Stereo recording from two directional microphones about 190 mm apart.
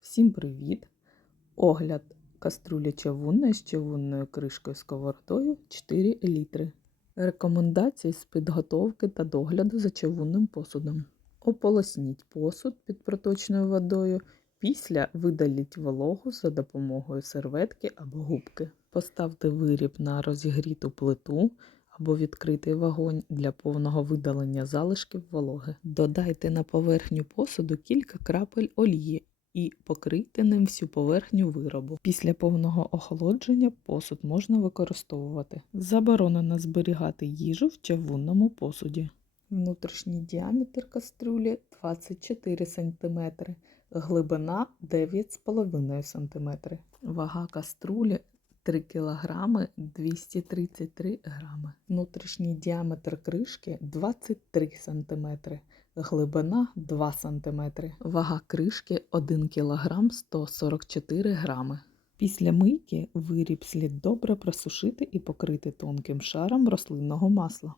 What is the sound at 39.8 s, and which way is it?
Speech, 20° left (ahead or behind).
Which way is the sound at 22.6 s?
30° left (ahead or behind).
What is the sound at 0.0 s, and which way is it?
Speech, 20° left (ahead or behind).